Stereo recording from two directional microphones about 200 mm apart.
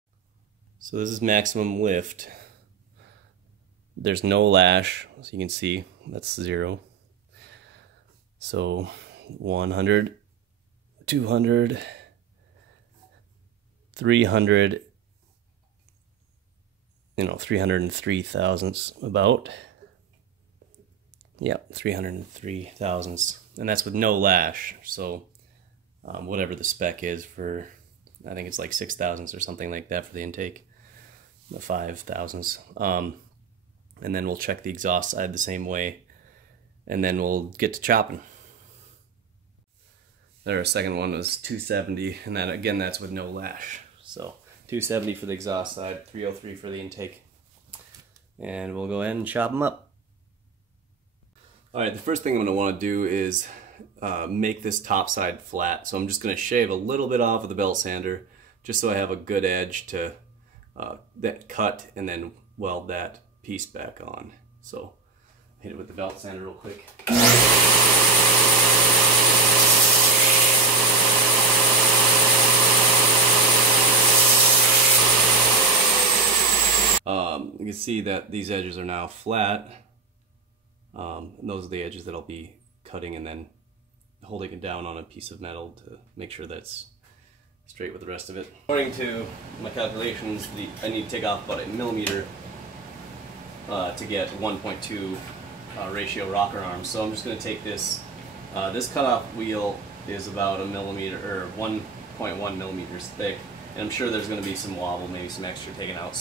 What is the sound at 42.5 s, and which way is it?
Speech, 55° right (ahead or behind).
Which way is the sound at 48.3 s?
5° right (ahead or behind).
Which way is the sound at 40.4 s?
55° right (ahead or behind).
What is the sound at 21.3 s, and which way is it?
Speech, 65° right (ahead or behind).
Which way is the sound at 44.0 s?
20° right (ahead or behind).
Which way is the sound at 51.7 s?
35° right (ahead or behind).